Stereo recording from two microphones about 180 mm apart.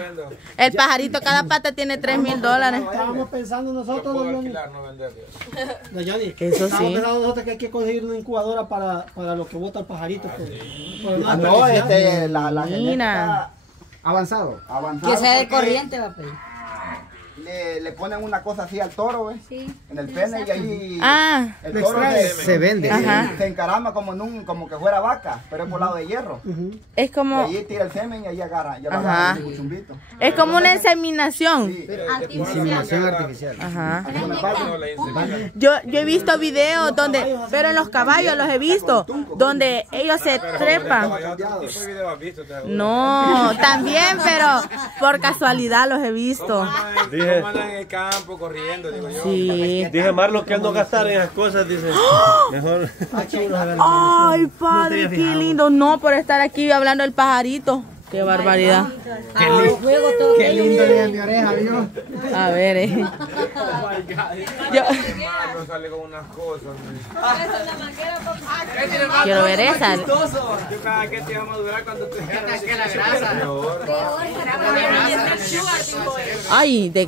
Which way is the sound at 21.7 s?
85° right.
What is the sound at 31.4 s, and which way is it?
Speech, 10° right (ahead or behind).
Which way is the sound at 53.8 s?
15° right (ahead or behind).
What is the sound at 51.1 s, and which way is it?
Speech, 80° right.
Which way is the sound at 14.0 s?
65° right (ahead or behind).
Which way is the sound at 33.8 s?
15° right (ahead or behind).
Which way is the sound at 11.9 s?
30° left (ahead or behind).